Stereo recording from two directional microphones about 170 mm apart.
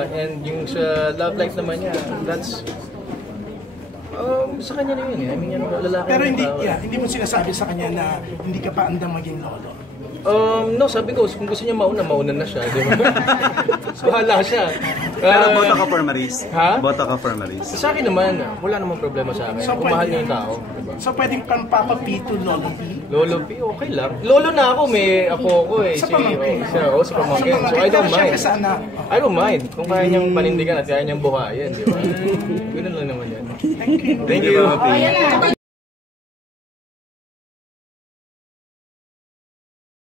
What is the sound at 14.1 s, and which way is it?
A man's voice, centre (ahead or behind).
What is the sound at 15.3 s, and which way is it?
Speech, 20° left (ahead or behind).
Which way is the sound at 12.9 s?
15° left (ahead or behind).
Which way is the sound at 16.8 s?
20° left (ahead or behind).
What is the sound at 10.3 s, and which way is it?
A man's voice, centre (ahead or behind).